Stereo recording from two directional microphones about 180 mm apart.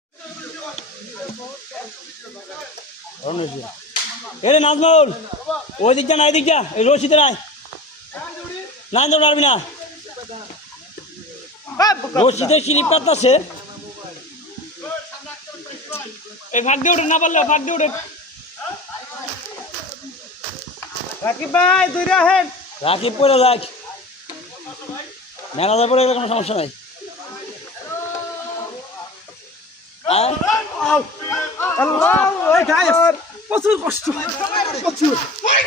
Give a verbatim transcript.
এরে নাজমুল ওই দিক যা না এদিক যা এই রশিদে নাই না দৌড় পারবি না রশিদে স্লিপ কাটতেছে এই ভাগ দিয়ে উঠে না পারলে ভাগ দিয়ে উঠে রাকিব ভাই দুই রাখেন রাকিব পড়ে যাক ম্যানেজার পড়ে গেলে কোনো সমস্যা নাই আল্লাহ প্রচুর কষ্ট প্রচুর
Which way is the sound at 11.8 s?
20° left (ahead or behind).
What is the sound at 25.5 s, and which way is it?
A man's voice, 35° left (ahead or behind).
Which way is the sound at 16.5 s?
40° left (ahead or behind).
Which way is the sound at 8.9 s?
35° left (ahead or behind).